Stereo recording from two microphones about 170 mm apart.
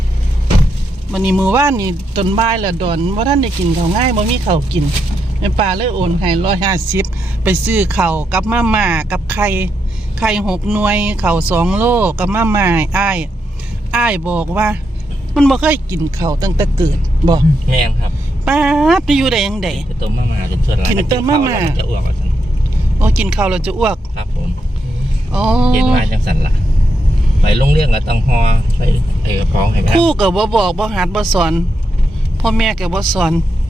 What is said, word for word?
วันนี้มือว่านนี่ตอนบ่ายละดอนว่าท่านได้กินข้าวง่ายบ่มีข้าวกินแม่ป้าเลยโอนให้ร้อยห้าสิบไปซื้อข้าวกับมาม่ากับไข่ไข่หกหน่วยข้าวสองโลกับมาม่าอ้ายอ้ายบอกว่ามันบ่เคยกินข้าวตั้งแต่เกิดบ่แม่นครับป้าไปอยู่ได้ยังไงกินต้มมาม่าจนส่วนหลายกินต้มมาม่าจะอ้วกว่าซั่นโอ้กินข้าวแล้วจะอ้วกครับผมอ๋อเย็นมาจังซั่นล่ะไปโรงเรียนก็ต้องห่อไปไอ้กระป๋องให้กันครูก็บ่บอกบ่หัดบ่สอนพ่อแม่ก็บ่สอน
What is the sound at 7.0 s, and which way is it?
Speech, 10° right (ahead or behind).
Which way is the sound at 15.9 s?
20° right (ahead or behind).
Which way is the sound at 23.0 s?
5° right (ahead or behind).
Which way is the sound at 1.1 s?
5° right (ahead or behind).